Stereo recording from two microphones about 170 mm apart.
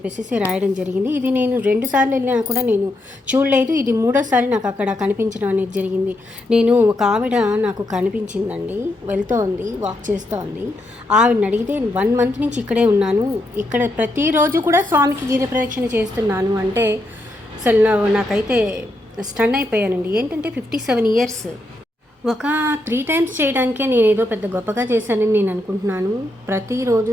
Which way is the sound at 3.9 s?
15° right (ahead or behind).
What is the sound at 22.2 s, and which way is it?
A woman's voice, centre (ahead or behind).